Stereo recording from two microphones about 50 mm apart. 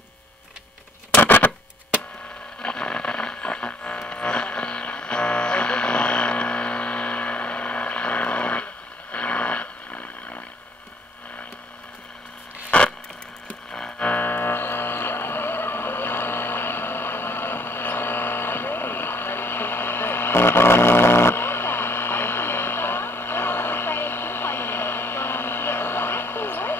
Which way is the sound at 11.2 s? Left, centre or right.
Left.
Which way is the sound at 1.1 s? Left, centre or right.
Left.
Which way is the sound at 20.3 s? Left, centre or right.
Left.